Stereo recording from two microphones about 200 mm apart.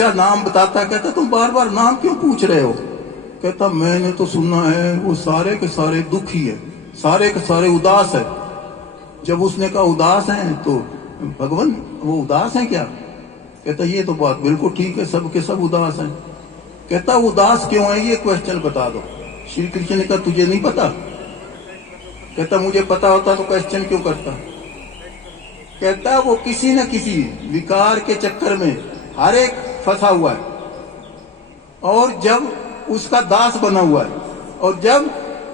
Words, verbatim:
नाम बताता, कहता तुम बार बार नाम क्यों पूछ रहे हो? कहता मैंने तो सुना है वो सारे के सारे दुखी है, सारे के सारे उदास है। जब उसने कहा उदास हैं तो भगवान वो उदास हैं क्या? कहता ये तो बात बिल्कुल ठीक है, सब के सब उदास हैं। कहता उदास क्यों है ये क्वेश्चन बता दो। श्री कृष्ण ने कहा तुझे नहीं पता? कहता मुझे पता होता तो क्वेश्चन क्यों करता। कहता वो किसी न किसी विकार के चक्कर में हर एक फंसा हुआ है, और जब उसका दास बना हुआ है, और जब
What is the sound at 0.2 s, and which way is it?
Speech, 30° left (ahead or behind).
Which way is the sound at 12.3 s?
30° left (ahead or behind).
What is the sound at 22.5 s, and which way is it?
A man's voice, 30° left (ahead or behind).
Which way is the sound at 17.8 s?
30° left (ahead or behind).